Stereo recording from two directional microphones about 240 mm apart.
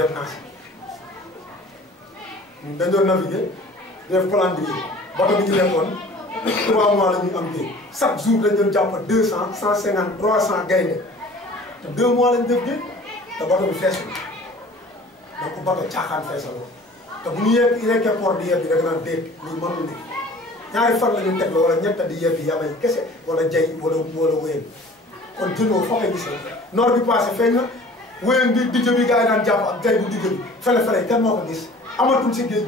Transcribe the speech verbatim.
dañ doon naviguer def calendrier bato bi ñu nekkoon trois mois la ñuy am géej chaque jour dañ doon jàpp deux cent cent cinquante trois cent gaynde te deux mois lañ def géej te bato bi fees na donc bato caaxaan feesaloo te bu ñu yegg yeggee port di yebbi rek naan déet lii mënul ne ñaari fan la ñu teg la wala ñetta di yebbi yabay kese wala jay wala wala wéyal kon jënoo fa ngay gisee noor bi passé feeñ na wéyal bi dijj bi gars yi naan jàpp ak jay bu dijj bi fele fele kenn moo ko gis amatul si géej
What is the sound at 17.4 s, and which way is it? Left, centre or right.
A man's voice, centre.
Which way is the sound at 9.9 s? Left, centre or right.
Centre.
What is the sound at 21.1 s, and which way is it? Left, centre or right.
Speech, centre.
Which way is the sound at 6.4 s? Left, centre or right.
Left.